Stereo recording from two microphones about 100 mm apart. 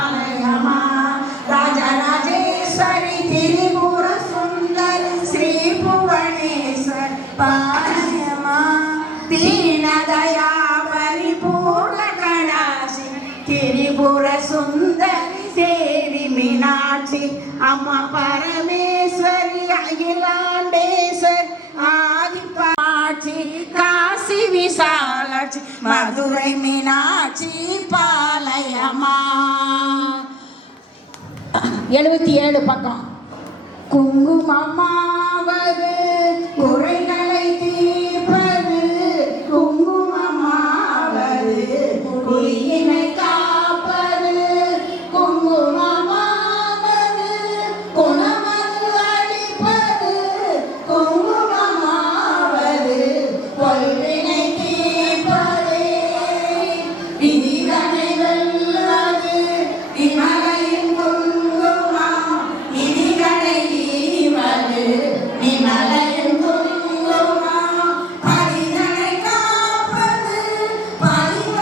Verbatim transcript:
రాజరాజేశ్వరి త్రిపుర సుందరి శ్రీ భువనేశ్వరి పాలయమా దీన దయా పరిపూర్ణ కళాసి త్రిపుర సుందరి సేవి మీనాక్షి అమ్మ పరమేశ్వరి అఖిలాండేశ్వరి ఆది పాచి కాశీ విశాలాక్షి మధురై మీనాక్షి పాలయమా. எழுபத்தி ஏழு பக்கம். குங்குமமாவது குறைகளை தீர்ப்பது குங்குமமாவது குயினை காப்பது குங்குமமாவது குணமது அளிப்பது குங்குமமாவது கொள்வினை தீர்ப்பது விதிதனை வெல்வது விமலையின் குங்குமம் விதிகளை ஈவது விமலையின் குங்குமம் பரிதனை காப்பது பரிவ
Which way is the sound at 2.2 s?
20° right (ahead or behind).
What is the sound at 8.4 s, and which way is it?
Music, 25° right (ahead or behind).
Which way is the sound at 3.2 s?
20° right (ahead or behind).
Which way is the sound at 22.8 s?
15° right (ahead or behind).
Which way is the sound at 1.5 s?
25° right (ahead or behind).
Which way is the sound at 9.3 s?
20° right (ahead or behind).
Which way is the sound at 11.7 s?
25° right (ahead or behind).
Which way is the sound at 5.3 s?
20° right (ahead or behind).